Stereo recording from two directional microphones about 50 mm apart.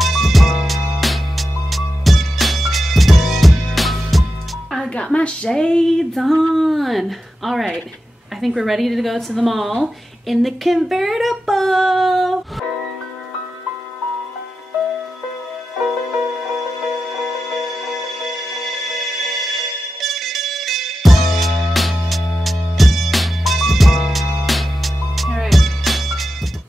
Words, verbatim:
I got my shades on. All right, I think we're ready to go to the mall in the convertible.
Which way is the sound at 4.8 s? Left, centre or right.
Left.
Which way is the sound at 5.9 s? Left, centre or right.
Centre.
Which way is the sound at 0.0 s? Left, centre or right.
Centre.